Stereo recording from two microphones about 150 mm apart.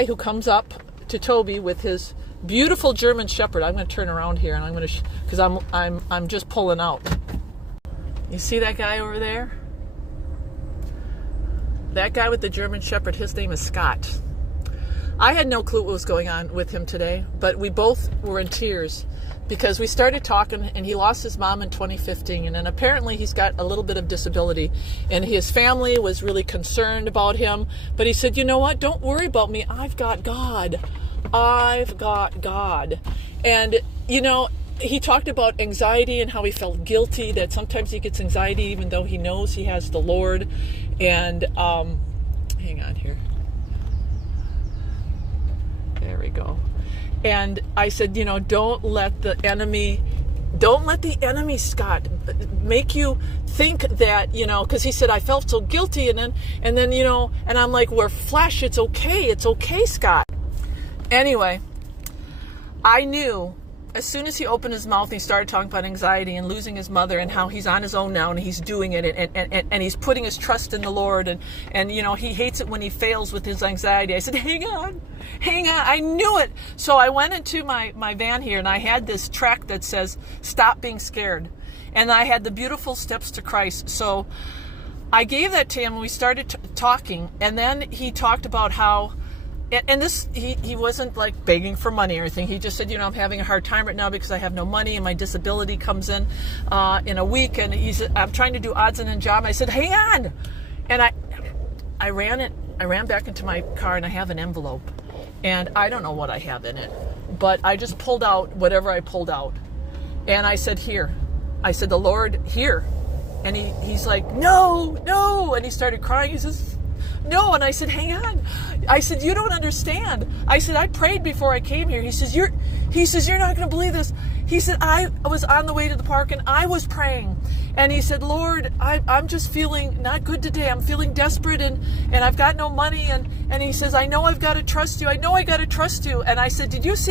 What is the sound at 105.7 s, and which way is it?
Speech, 30° left (ahead or behind).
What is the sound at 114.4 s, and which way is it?
A woman's voice, 20° left (ahead or behind).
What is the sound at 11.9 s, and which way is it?
Speech, 15° left (ahead or behind).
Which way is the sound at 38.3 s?
45° left (ahead or behind).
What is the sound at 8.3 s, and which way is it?
Speech, 15° left (ahead or behind).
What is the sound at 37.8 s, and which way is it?
Speech, 35° left (ahead or behind).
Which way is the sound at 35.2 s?
35° left (ahead or behind).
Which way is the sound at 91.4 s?
20° left (ahead or behind).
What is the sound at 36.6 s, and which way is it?
Speech, 50° left (ahead or behind).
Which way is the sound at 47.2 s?
25° left (ahead or behind).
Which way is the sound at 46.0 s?
30° left (ahead or behind).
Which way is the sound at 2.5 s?
35° left (ahead or behind).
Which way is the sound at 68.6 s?
20° left (ahead or behind).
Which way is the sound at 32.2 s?
35° left (ahead or behind).